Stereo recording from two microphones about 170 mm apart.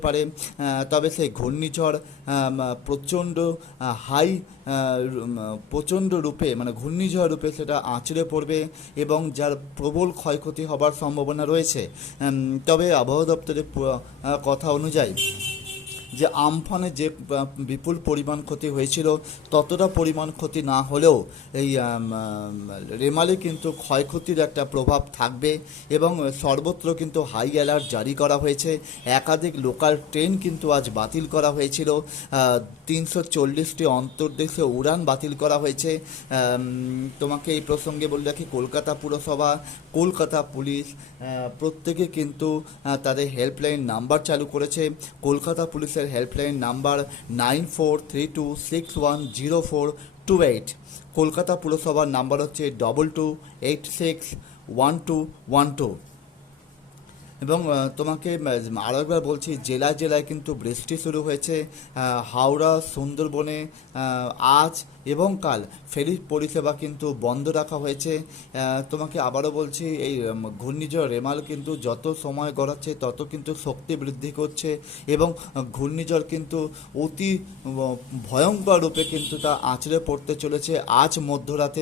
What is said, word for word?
পারে, তবে সেই ঘূর্ণিঝড় প্রচণ্ড হাই প্রচণ্ড রূপে মানে ঘূর্ণিঝড় রূপে সেটা আঁচড়ে পড়বে এবং যার প্রবল ক্ষয়ক্ষতি হবার সম্ভাবনা রয়েছে। তবে আবহাওয়া দপ্তরের কথা অনুযায়ী যে আমফানে যে বিপুল পরিমাণ ক্ষতি হয়েছিল ততটা পরিমাণ ক্ষতি না হলেও এই রেমালে কিন্তু ক্ষয়ক্ষতির একটা প্রভাব থাকবে এবং সর্বত্র কিন্তু হাই অ্যালার্ট জারি করা হয়েছে। একাধিক লোকাল ট্রেন কিন্তু আজ বাতিল করা হয়েছিল, তিনশো চল্লিশটি অন্তর্দেশীয় উড়ান বাতিল করা হয়েছে। তোমাকে এই প্রসঙ্গে বলে রাখি, কলকাতা পুরসভা, কলকাতা পুলিশ প্রত্যেকে কিন্তু তাদের হেল্পলাইন নাম্বার চালু করেছে। কলকাতা পুলিশের helpline number nine four three two six one zero four two eight. Kolkata পুরসভার নাম্বার হচ্ছে double two eight six one two one two. এবং তোমাকে আরও একবার বলছি, জেলায় জেলায় কিন্তু বৃষ্টি শুরু হয়েছে। হাওড়া, সুন্দরবনে আজ এবং কাল ফেরি পরিষেবা কিন্তু বন্ধ রাখা হয়েছে। তোমাকে আবারও বলছি, এই ঘূর্ণিঝড় রেমাল কিন্তু যত সময় গড়াচ্ছে তত কিন্তু শক্তি বৃদ্ধি করছে এবং ঘূর্ণিঝড় কিন্তু অতি ভয়ঙ্কর রূপে কিন্তু তা আঁচড়ে পড়তে চলেছে আজ মধ্যরাতে।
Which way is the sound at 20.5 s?
40° left (ahead or behind).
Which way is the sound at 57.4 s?
50° left (ahead or behind).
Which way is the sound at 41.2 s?
50° left (ahead or behind).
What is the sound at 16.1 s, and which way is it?
A man's voice, 45° left (ahead or behind).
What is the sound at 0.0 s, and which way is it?
A man's voice, 45° left (ahead or behind).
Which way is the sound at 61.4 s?
45° left (ahead or behind).